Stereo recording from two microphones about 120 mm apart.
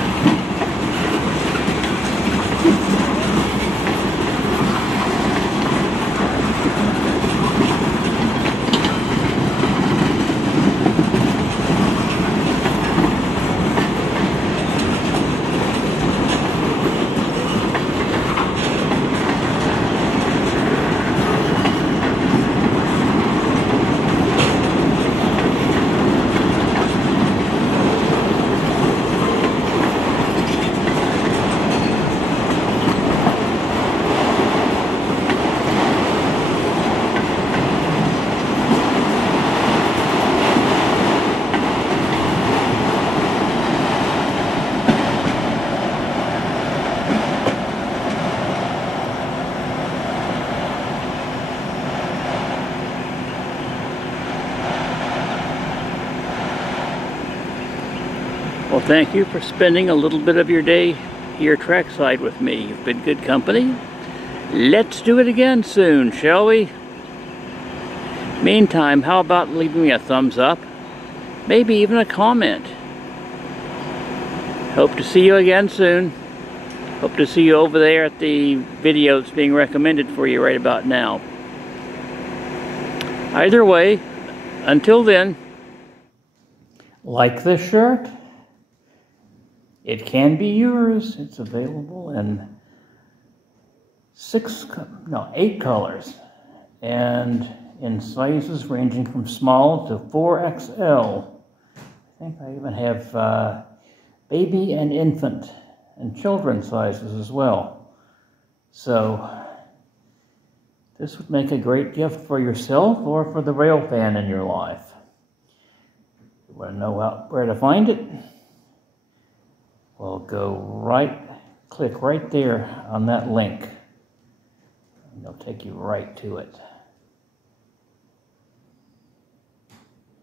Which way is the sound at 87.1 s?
35° right (ahead or behind).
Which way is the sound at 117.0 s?
35° right (ahead or behind).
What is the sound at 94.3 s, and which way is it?
Speech, 30° right (ahead or behind).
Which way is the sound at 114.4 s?
35° right (ahead or behind).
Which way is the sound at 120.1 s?
30° right (ahead or behind).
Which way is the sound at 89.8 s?
40° right (ahead or behind).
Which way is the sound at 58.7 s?
Centre (ahead or behind).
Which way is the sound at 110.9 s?
35° right (ahead or behind).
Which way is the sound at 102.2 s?
35° right (ahead or behind).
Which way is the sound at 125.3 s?
35° right (ahead or behind).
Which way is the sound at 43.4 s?
Centre (ahead or behind).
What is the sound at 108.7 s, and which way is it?
Speech, 30° right (ahead or behind).